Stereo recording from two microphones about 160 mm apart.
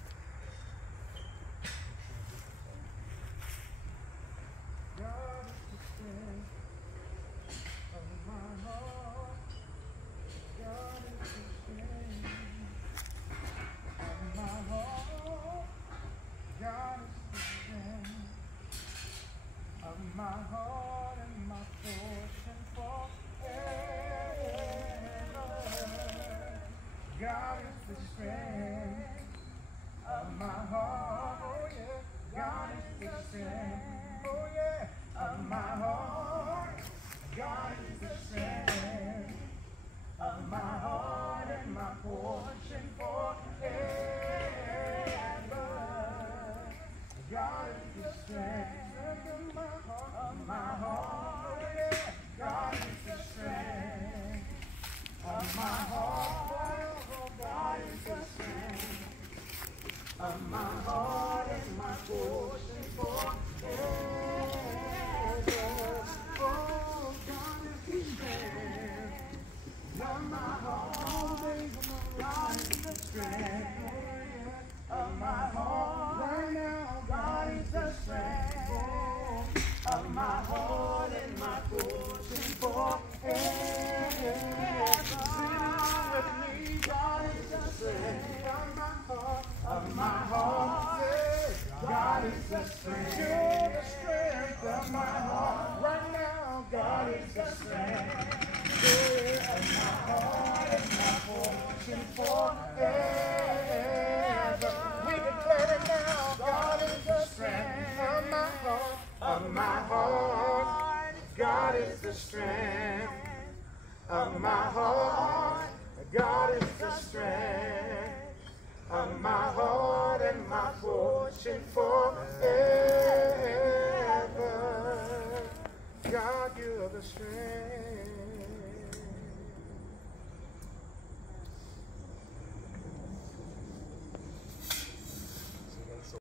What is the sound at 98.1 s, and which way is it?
Vehicle, 25° left (ahead or behind).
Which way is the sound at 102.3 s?
10° left (ahead or behind).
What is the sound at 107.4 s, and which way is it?
Music, centre (ahead or behind).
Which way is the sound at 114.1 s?
15° left (ahead or behind).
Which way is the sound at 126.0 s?
65° left (ahead or behind).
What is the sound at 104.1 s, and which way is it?
Music, centre (ahead or behind).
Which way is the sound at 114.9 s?
20° left (ahead or behind).